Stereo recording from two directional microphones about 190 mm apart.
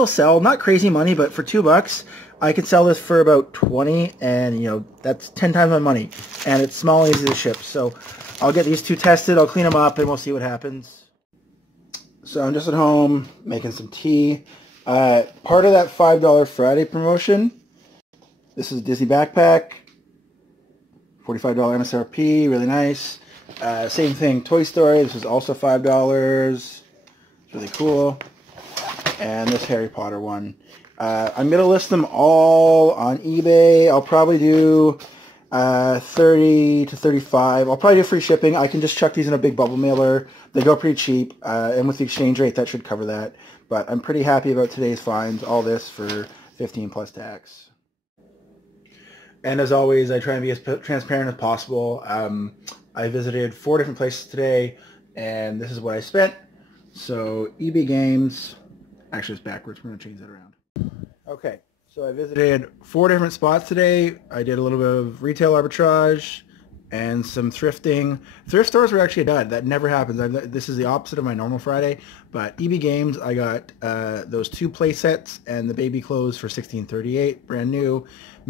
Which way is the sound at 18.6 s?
15° left (ahead or behind).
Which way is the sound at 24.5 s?
25° left (ahead or behind).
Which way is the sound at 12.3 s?
20° left (ahead or behind).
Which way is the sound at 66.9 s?
90° left.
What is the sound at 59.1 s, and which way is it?
Speech, 20° left (ahead or behind).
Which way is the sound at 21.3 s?
20° left (ahead or behind).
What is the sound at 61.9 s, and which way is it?
Speech, 65° left (ahead or behind).